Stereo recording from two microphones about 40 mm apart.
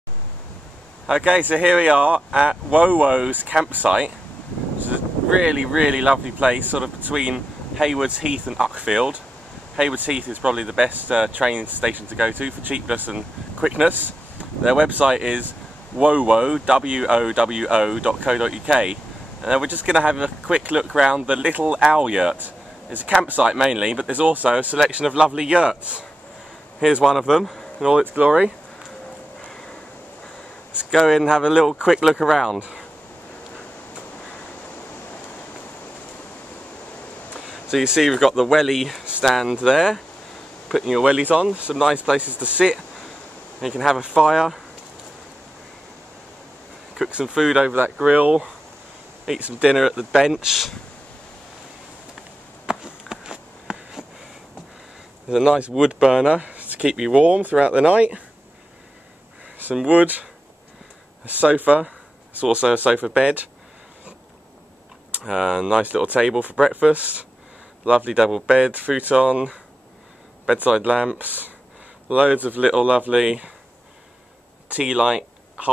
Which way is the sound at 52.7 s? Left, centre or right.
Right.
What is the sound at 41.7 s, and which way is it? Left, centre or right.
Speech, centre.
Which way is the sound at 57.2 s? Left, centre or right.
Right.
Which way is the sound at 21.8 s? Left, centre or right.
Right.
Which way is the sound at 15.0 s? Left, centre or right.
Right.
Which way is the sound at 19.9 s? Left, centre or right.
Right.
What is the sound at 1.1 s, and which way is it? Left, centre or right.
Speech, right.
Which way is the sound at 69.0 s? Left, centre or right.
Right.